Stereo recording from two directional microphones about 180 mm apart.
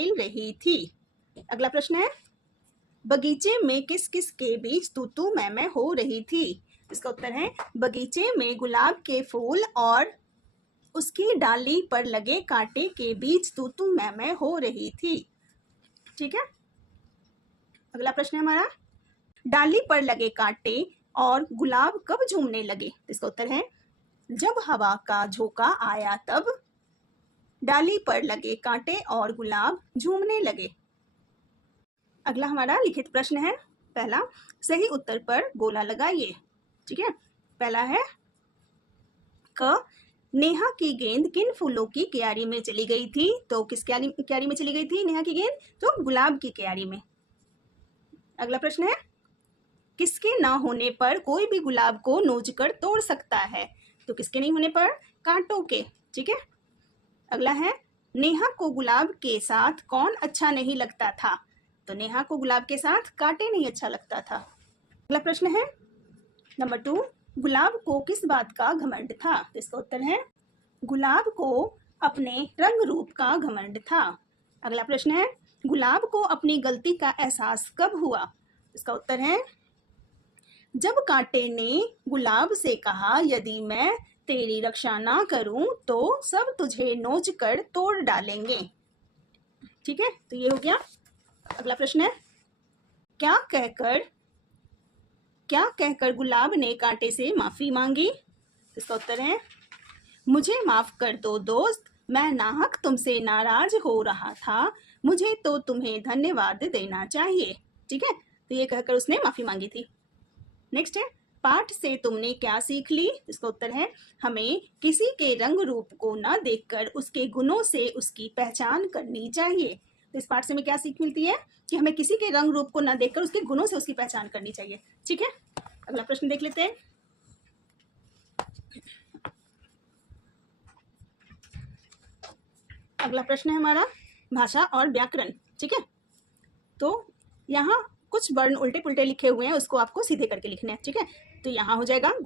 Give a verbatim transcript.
रही थी। अगला प्रश्न है, बगीचे में किस किस के बीच तू तू मैं मैं हो रही थी। इसका उत्तर है, बगीचे में गुलाब के फूल और उसकी डाली पर लगे कांटे के बीच तू तू मैं मैं हो रही थी। ठीक है, अगला प्रश्न है हमारा, डाली पर लगे कांटे और गुलाब कब झूमने लगे। इसका उत्तर है, जब हवा का झोंका आया तब डाली पर लगे कांटे और गुलाब झूमने लगे। अगला हमारा लिखित प्रश्न है, पहला सही उत्तर पर गोला लगाइए। ठीक है, पहला है क, नेहा की गेंद किन फूलों की क्यारी में चली गई थी। तो किस क्यारी क्यारी में चली गई थी नेहा की गेंद, तो गुलाब की क्यारी में। अगला प्रश्न है, किसके ना होने पर कोई भी गुलाब को नोचकर तोड़ सकता है। तो किसके नहीं होने पर, कांटों के। ठीक है, अगला है, नेहा को गुलाब के साथ कौन अच्छा नहीं लगता था। तो नेहा को गुलाब के साथ कांटे नहीं अच्छा लगता था। अगला प्रश्न है नंबर टू, गुलाब को किस बात का घमंड था। तो इसका उत्तर है, गुलाब को अपने रंग रूप का घमंड था। अगला प्रश्न है, गुलाब को अपनी गलती का एहसास कब हुआ। इसका उत्तर है, जब कांटे ने गुलाब से कहा, यदि मैं तेरी रक्षा ना करूं तो सब तुझे नोच कर तोड़ डालेंगे। ठीक है, तो ये हो गया। अगला प्रश्न है, क्या कहकर क्या कहकर गुलाब ने कांटे से माफी मांगी। इसका उत्तर है, मुझे माफ कर दो दोस्त, मैं नाहक तुमसे नाराज हो रहा था, मुझे तो तुम्हें धन्यवाद देना चाहिए। ठीक है, तो ये कहकर उसने माफी मांगी थी। नेक्स्ट है, पाठ से तुमने क्या सीख ली। इसका उत्तर है, हमें किसी के रंग रूप को न देखकर उसके गुणों से उसकी पहचान करनी चाहिए। तो इस पाठ से हमें क्या सीख मिलती है कि हमें किसी के रंग रूप को न देखकर उसके गुणों से उसकी पहचान करनी चाहिए। ठीक है, अगला प्रश्न देख लेते हैं। अगला प्रश्न है हमारा भाषा और व्याकरण। ठीक है, तो यहाँ कुछ वर्ण उल्टे पुल्टे लिखे हुए हैं, उसको आपको सीधे करके लिखने हैं। ठीक है, तो यहाँ हो जाएगा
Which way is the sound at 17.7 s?
20° right (ahead or behind).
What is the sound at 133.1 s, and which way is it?
A woman's voice, 25° right (ahead or behind).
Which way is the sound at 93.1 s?
25° right (ahead or behind).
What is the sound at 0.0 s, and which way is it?
A woman's voice, 25° right (ahead or behind).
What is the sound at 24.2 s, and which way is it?
Speech, 25° right (ahead or behind).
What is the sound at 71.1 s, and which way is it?
A woman's voice, 20° right (ahead or behind).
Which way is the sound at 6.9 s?
5° right (ahead or behind).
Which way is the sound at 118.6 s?
25° right (ahead or behind).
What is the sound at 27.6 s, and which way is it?
A woman's voice, 15° right (ahead or behind).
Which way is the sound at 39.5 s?
20° right (ahead or behind).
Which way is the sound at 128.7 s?
25° right (ahead or behind).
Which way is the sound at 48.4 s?
20° right (ahead or behind).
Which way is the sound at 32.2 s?
20° right (ahead or behind).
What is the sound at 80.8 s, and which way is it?
Speech, 20° right (ahead or behind).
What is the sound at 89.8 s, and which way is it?
Speech, 25° right (ahead or behind).